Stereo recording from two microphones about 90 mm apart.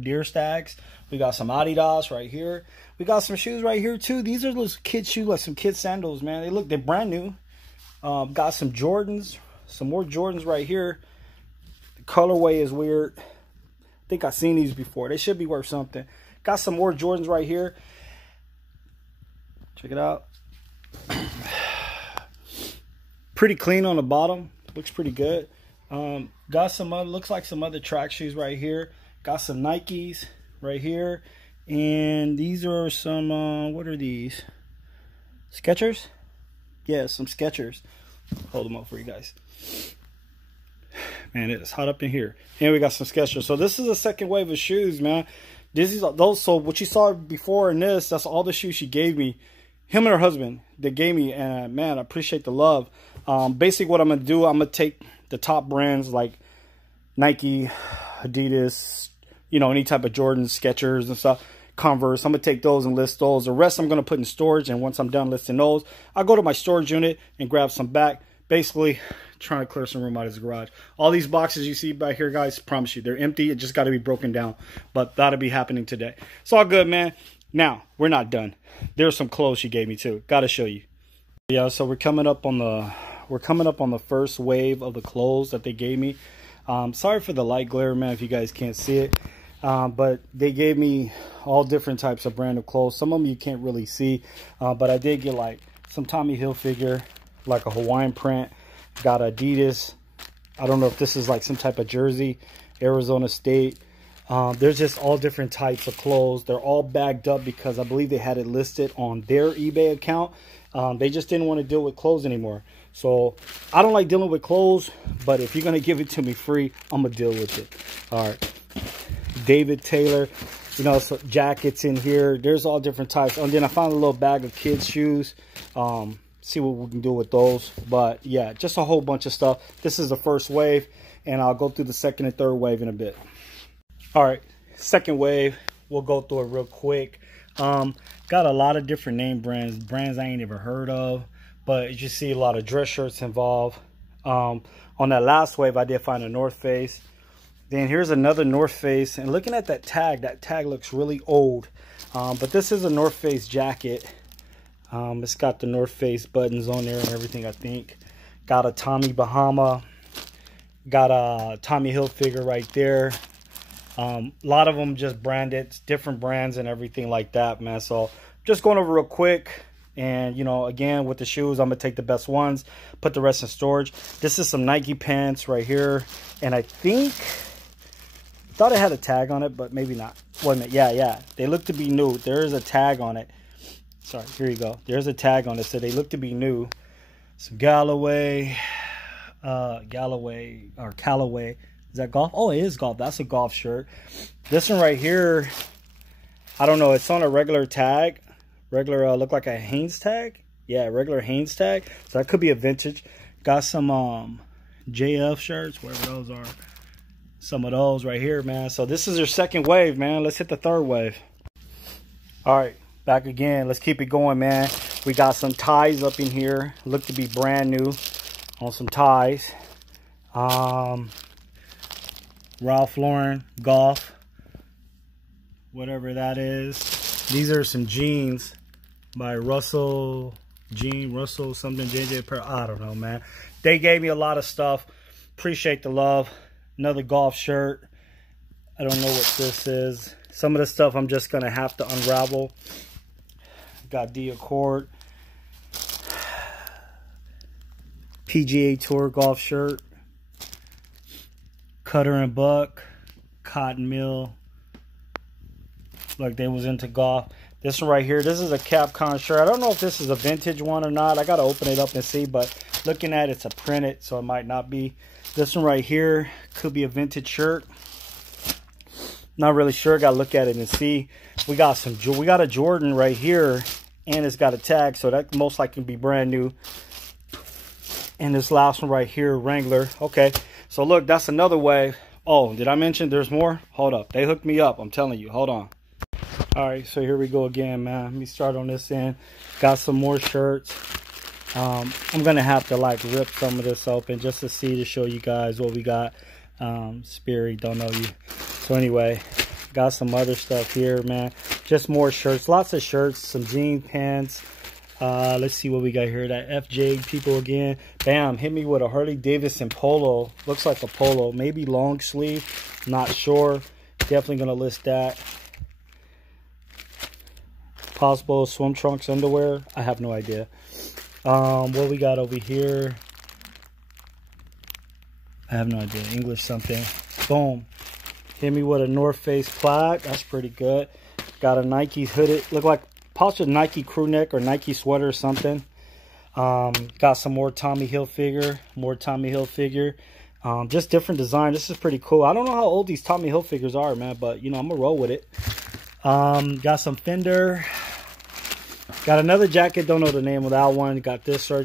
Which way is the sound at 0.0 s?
15° left (ahead or behind).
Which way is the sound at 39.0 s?
Centre (ahead or behind).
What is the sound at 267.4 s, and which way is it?
Speech, centre (ahead or behind).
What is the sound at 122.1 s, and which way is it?
Speech, 35° right (ahead or behind).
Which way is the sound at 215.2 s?
15° left (ahead or behind).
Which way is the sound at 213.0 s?
10° left (ahead or behind).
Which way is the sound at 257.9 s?
Centre (ahead or behind).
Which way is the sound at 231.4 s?
30° left (ahead or behind).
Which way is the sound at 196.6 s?
25° left (ahead or behind).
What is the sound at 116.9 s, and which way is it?
Speech, 25° right (ahead or behind).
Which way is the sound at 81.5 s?
20° left (ahead or behind).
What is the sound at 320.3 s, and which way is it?
Crumpling, 25° right (ahead or behind).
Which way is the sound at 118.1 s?
25° right (ahead or behind).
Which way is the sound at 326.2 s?
35° right (ahead or behind).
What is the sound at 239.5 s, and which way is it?
Speech, 30° left (ahead or behind).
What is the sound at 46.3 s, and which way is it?
Speech, 25° left (ahead or behind).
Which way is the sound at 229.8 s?
45° left (ahead or behind).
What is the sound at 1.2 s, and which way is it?
Speech, 5° right (ahead or behind).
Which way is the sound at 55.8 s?
20° left (ahead or behind).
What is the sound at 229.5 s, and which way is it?
Speech, 30° left (ahead or behind).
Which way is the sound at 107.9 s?
30° right (ahead or behind).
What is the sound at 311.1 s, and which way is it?
Speech, 30° right (ahead or behind).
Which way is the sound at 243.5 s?
Centre (ahead or behind).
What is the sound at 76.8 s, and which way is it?
Speech, 10° right (ahead or behind).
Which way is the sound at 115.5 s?
10° right (ahead or behind).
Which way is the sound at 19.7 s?
20° right (ahead or behind).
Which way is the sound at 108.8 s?
10° right (ahead or behind).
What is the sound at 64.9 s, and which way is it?
Speech, 15° left (ahead or behind).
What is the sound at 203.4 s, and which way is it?
Speech, 5° left (ahead or behind).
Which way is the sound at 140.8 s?
15° left (ahead or behind).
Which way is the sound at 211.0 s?
15° left (ahead or behind).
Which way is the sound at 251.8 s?
10° left (ahead or behind).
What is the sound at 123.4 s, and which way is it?
Speech, 25° right (ahead or behind).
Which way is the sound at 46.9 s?
35° left (ahead or behind).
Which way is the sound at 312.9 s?
20° right (ahead or behind).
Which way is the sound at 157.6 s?
25° left (ahead or behind).